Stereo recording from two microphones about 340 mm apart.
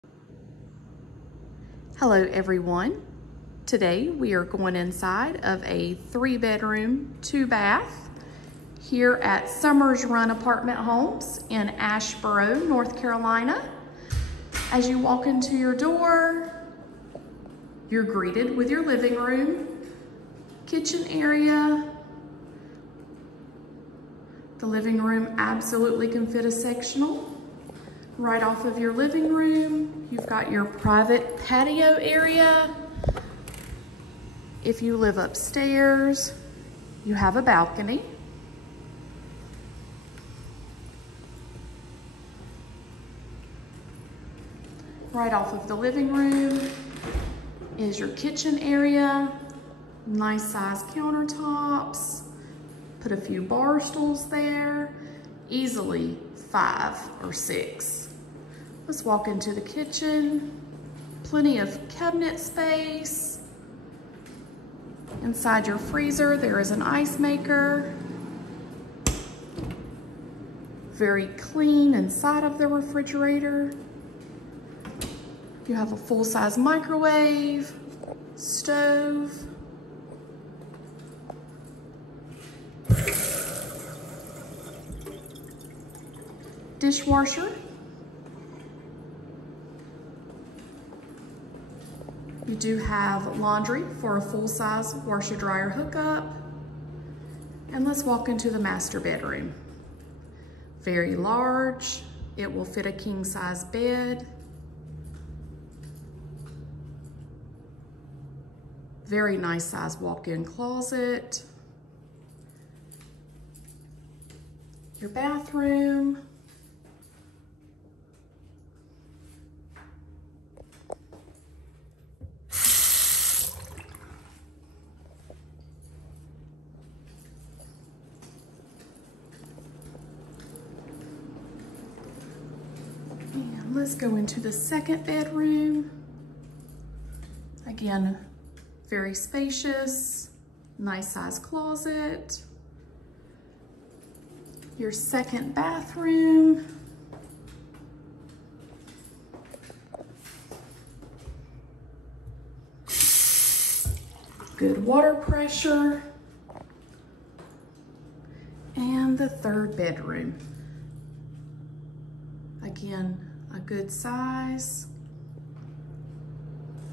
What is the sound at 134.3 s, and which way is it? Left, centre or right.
A woman's voice, centre.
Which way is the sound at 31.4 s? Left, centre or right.
Centre.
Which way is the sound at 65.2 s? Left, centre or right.
Centre.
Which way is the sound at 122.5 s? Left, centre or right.
Centre.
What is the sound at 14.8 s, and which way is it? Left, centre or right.
A woman's voice, centre.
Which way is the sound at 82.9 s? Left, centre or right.
Centre.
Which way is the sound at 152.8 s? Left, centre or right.
Centre.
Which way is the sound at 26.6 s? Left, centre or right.
Right.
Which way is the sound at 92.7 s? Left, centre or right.
Centre.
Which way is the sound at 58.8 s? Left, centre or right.
Centre.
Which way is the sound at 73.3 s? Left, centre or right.
Centre.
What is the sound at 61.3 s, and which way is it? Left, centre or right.
A woman's voice, centre.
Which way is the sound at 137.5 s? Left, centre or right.
Centre.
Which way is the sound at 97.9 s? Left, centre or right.
Centre.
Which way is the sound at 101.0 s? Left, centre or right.
Centre.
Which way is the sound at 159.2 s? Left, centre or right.
Centre.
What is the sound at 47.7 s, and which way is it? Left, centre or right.
A woman's voice, centre.